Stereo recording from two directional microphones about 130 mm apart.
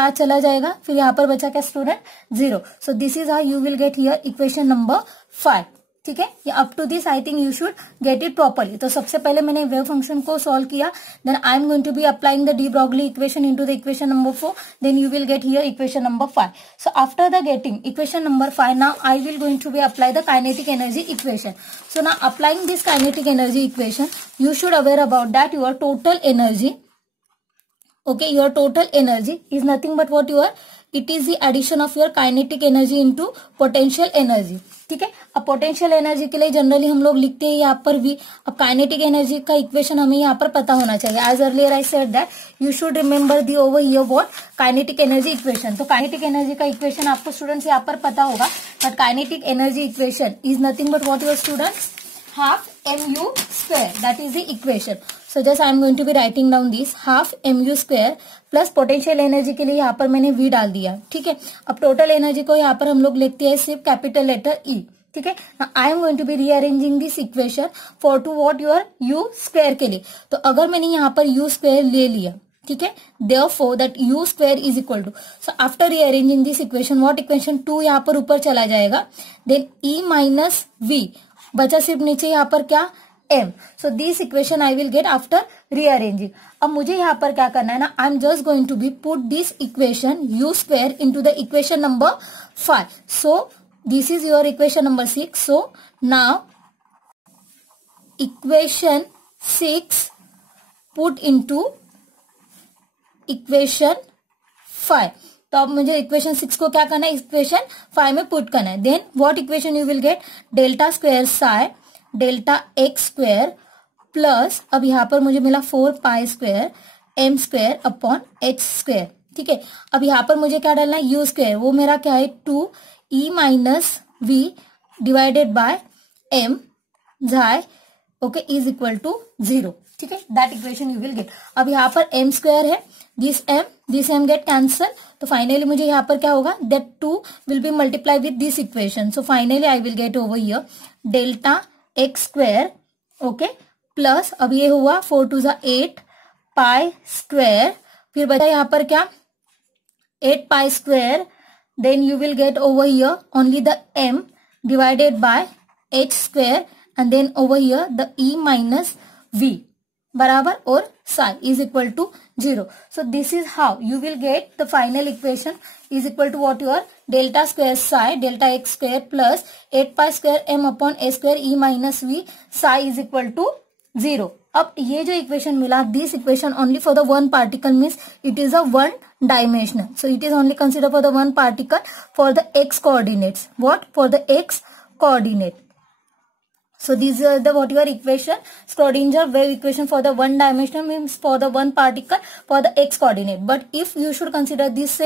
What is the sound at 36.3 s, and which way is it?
Speech, 30° right (ahead or behind).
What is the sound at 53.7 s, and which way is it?
Speech, 25° right (ahead or behind).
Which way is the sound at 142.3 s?
20° right (ahead or behind).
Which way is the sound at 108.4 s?
40° right (ahead or behind).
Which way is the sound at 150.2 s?
30° right (ahead or behind).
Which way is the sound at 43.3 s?
20° right (ahead or behind).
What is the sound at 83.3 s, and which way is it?
A woman's voice, 15° right (ahead or behind).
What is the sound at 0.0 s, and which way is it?
A woman's voice, 25° right (ahead or behind).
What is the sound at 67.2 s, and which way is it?
A woman's voice, 30° right (ahead or behind).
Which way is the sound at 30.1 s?
40° right (ahead or behind).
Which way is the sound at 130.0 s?
20° right (ahead or behind).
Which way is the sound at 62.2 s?
35° right (ahead or behind).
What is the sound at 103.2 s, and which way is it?
A woman's voice, 35° right (ahead or behind).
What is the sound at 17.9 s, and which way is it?
A woman's voice, 15° right (ahead or behind).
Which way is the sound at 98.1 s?
35° right (ahead or behind).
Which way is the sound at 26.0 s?
40° right (ahead or behind).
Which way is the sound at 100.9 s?
35° right (ahead or behind).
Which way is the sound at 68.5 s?
15° right (ahead or behind).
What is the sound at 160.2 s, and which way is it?
A woman's voice, 25° right (ahead or behind).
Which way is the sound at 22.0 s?
25° right (ahead or behind).